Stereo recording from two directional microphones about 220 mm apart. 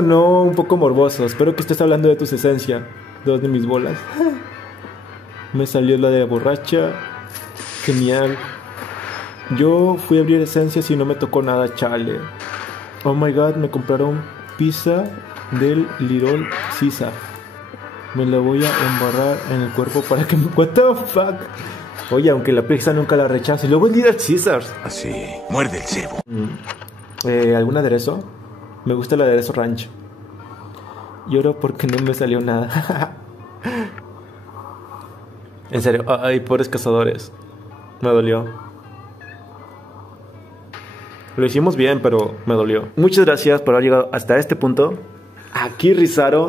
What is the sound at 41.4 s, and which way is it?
Speech, 5° left (ahead or behind).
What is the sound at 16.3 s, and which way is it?
Speech, 5° left (ahead or behind).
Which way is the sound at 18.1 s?
25° left (ahead or behind).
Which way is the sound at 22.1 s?
15° left (ahead or behind).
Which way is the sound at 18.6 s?
5° left (ahead or behind).